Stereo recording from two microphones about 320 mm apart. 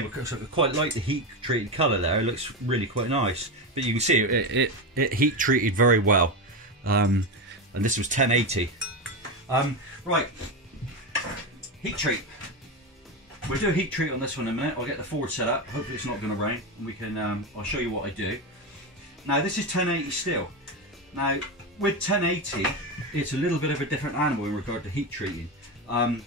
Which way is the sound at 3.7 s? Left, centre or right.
Right.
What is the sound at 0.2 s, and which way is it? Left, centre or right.
Speech, centre.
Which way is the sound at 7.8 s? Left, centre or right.
Right.